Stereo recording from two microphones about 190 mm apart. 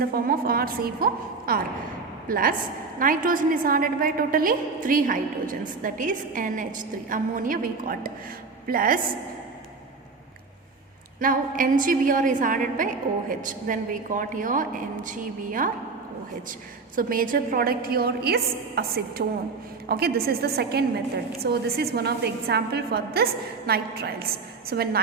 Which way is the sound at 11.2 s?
45° right (ahead or behind).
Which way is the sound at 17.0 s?
45° right (ahead or behind).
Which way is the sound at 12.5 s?
45° right (ahead or behind).